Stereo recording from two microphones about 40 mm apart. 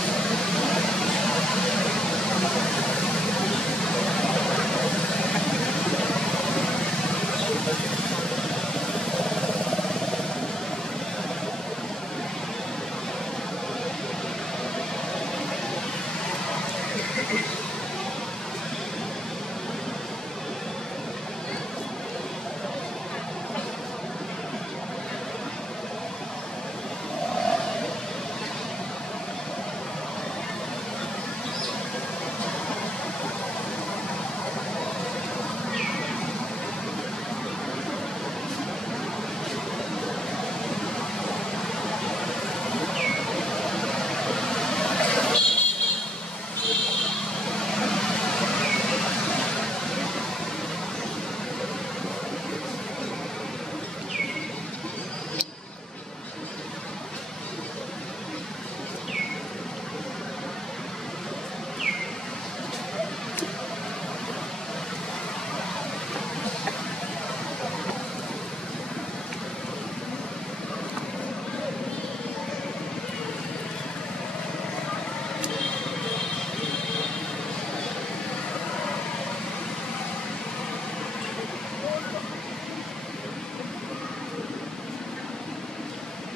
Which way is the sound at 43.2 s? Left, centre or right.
Centre.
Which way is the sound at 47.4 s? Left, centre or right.
Centre.